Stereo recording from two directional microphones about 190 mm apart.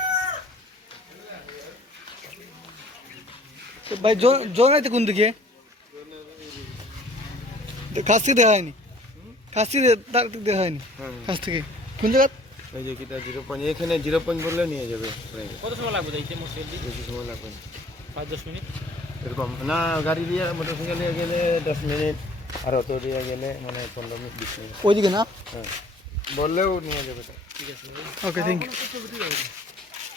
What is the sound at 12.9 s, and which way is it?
Speech, 5° right (ahead or behind).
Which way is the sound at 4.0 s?
30° right (ahead or behind).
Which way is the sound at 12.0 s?
50° right (ahead or behind).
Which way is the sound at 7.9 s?
40° right (ahead or behind).